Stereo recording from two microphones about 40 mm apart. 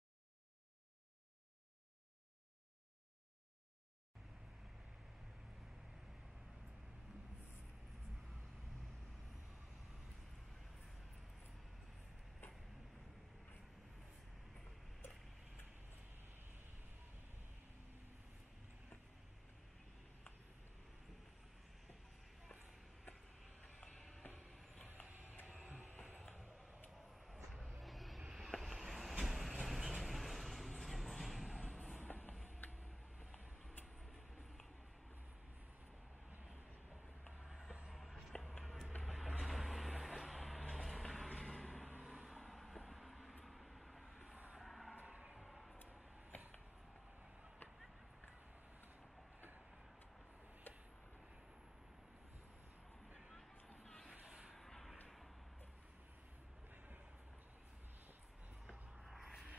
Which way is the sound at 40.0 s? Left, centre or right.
Centre.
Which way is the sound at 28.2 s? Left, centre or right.
Centre.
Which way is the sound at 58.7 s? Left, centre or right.
Centre.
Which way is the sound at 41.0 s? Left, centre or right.
Centre.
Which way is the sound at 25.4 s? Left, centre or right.
Right.